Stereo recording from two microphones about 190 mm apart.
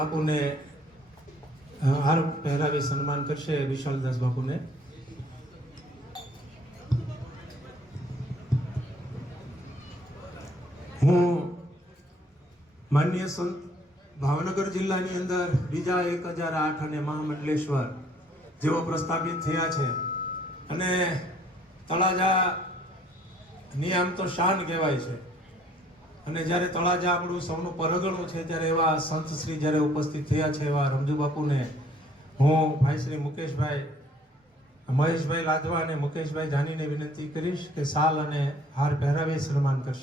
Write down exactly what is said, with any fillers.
બાપુને હાર પહેરાવી સન્માન કરશે વિશાલદાસ બાપુને. હું માનનીય ભાવનગર જિલ્લાની અંદર બીજા એક હજાર આઠ અને મહામંડલેશ્વર જેઓ પ્રસ્થાપિત થયા છે અને તળાજાની આમ તો શાન કહેવાય છે અને જ્યારે તળાજા આપણું સૌનું પરગણું છે ત્યારે એવા સંત શ્રી જ્યારે ઉપસ્થિત થયા છે એવા રમજુ બાપુને હું ભાઈ શ્રી મુકેશભાઈ મહેશભાઈ લાદવા અને મુકેશભાઈ જાનીને વિનંતી કરીશ કે સાલ અને હાર પહેરાવી સન્માન કરશે.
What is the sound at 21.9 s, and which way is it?
A man's voice, 25° left (ahead or behind).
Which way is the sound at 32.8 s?
25° left (ahead or behind).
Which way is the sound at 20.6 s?
25° left (ahead or behind).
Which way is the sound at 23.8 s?
25° left (ahead or behind).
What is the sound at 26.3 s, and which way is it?
A man's voice, 25° left (ahead or behind).